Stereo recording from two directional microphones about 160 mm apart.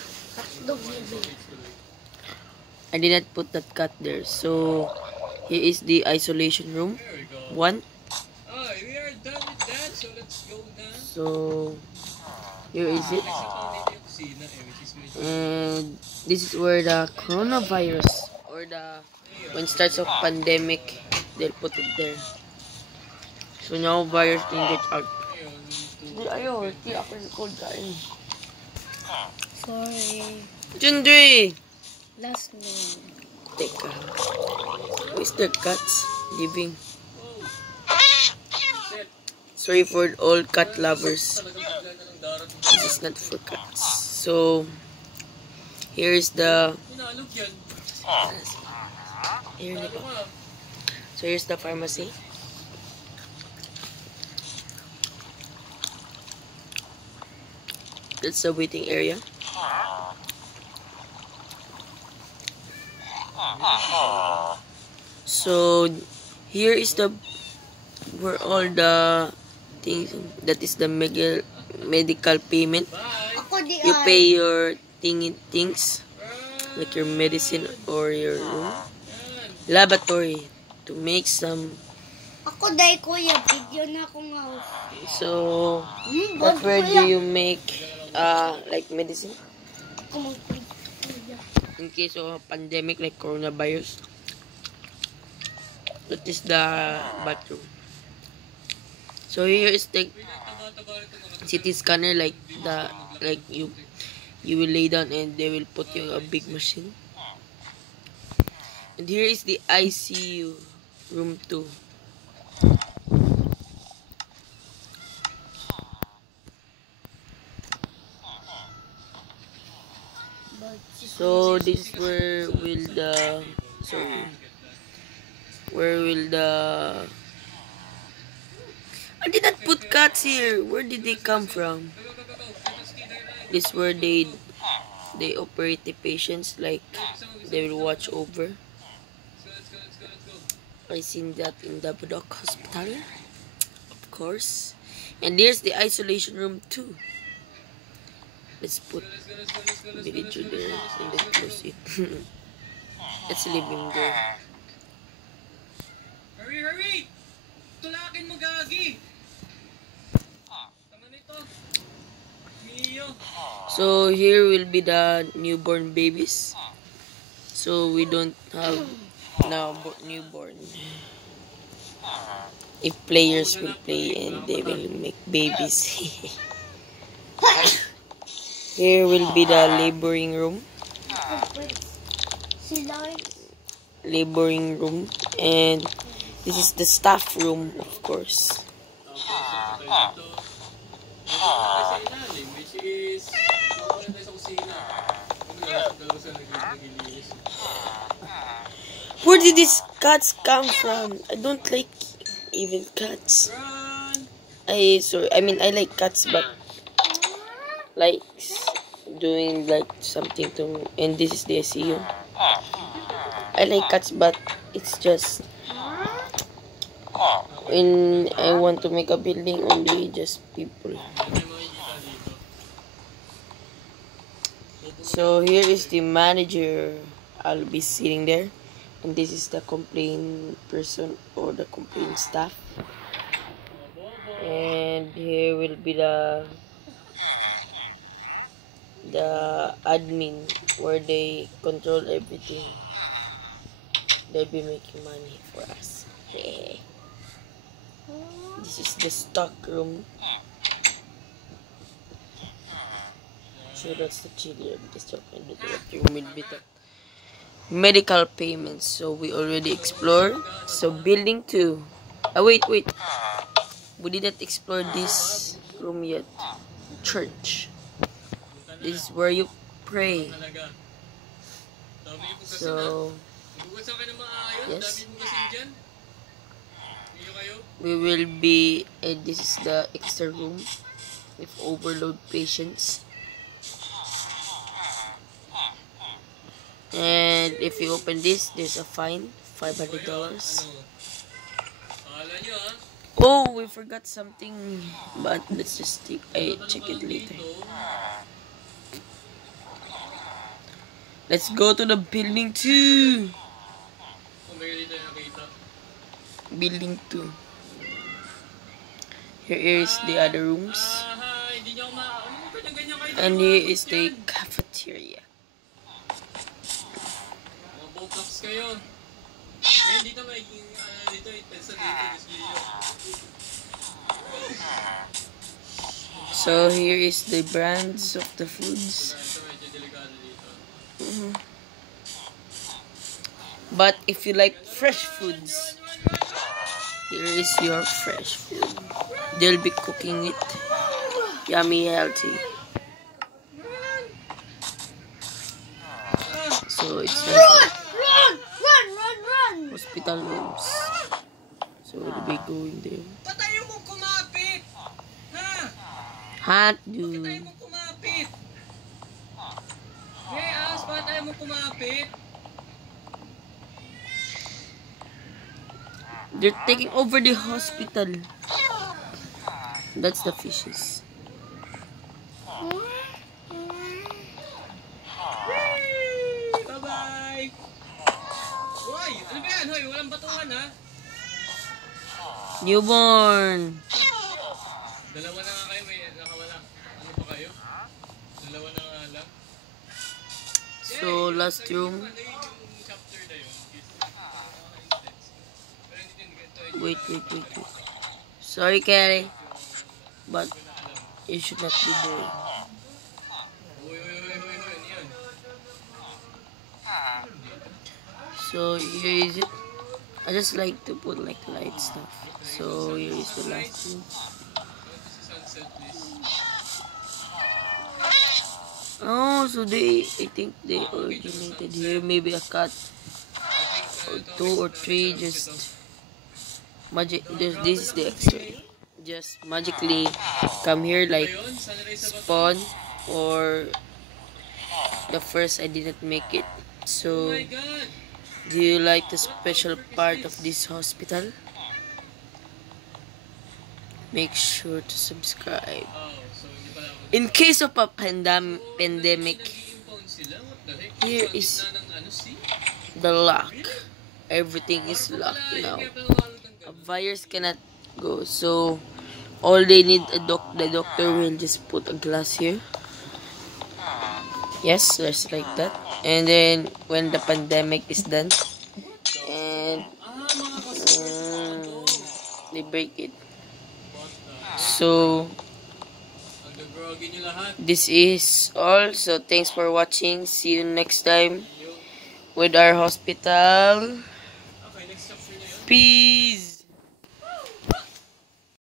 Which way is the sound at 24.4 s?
35° left (ahead or behind).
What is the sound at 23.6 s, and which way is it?
Speech, 5° right (ahead or behind).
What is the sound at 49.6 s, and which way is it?
Speech, 5° left (ahead or behind).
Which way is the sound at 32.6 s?
40° left (ahead or behind).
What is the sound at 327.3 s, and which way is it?
Speech, 40° left (ahead or behind).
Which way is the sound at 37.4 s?
40° left (ahead or behind).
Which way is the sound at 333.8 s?
10° left (ahead or behind).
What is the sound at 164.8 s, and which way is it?
Music, 10° right (ahead or behind).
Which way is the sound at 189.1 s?
40° left (ahead or behind).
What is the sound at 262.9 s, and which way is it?
Music, 40° left (ahead or behind).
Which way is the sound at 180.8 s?
40° left (ahead or behind).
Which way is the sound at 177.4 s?
40° left (ahead or behind).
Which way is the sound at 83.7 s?
60° left (ahead or behind).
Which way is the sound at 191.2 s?
40° left (ahead or behind).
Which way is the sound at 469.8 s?
40° left (ahead or behind).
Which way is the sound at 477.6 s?
Centre (ahead or behind).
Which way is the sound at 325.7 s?
40° left (ahead or behind).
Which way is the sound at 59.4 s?
40° left (ahead or behind).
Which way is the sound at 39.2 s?
10° left (ahead or behind).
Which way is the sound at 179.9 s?
5° left (ahead or behind).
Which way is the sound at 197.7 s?
45° left (ahead or behind).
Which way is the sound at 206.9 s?
40° left (ahead or behind).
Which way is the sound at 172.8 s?
Centre (ahead or behind).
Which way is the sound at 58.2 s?
5° left (ahead or behind).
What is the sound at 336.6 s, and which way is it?
Cat, 40° left (ahead or behind).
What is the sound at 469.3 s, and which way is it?
Cutlery, 20° left (ahead or behind).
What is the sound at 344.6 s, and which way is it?
Spray, 35° left (ahead or behind).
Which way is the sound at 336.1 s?
40° left (ahead or behind).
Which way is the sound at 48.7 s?
35° left (ahead or behind).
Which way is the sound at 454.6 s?
40° left (ahead or behind).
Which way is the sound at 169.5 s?
5° left (ahead or behind).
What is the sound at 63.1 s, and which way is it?
Speech, 40° left (ahead or behind).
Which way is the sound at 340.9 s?
40° left (ahead or behind).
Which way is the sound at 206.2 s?
35° left (ahead or behind).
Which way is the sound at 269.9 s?
25° right (ahead or behind).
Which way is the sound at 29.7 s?
45° left (ahead or behind).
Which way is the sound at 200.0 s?
15° left (ahead or behind).